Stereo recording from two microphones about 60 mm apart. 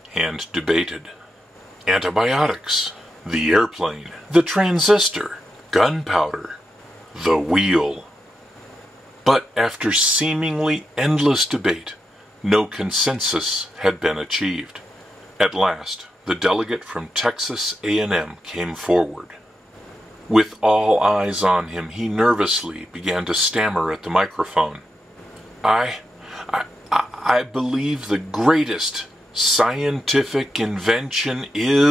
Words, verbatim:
and debated. Antibiotics, the airplane, the transistor, gunpowder, the wheel. But after seemingly endless debate, no consensus had been achieved. At last, the delegate from Texas A and M came forward. With all eyes on him, he nervously began to stammer at the microphone. I, I, I believe the greatest scientific invention is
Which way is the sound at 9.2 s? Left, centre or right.
Centre.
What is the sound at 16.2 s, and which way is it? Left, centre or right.
Speech, centre.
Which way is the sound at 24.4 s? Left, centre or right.
Centre.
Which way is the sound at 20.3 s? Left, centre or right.
Centre.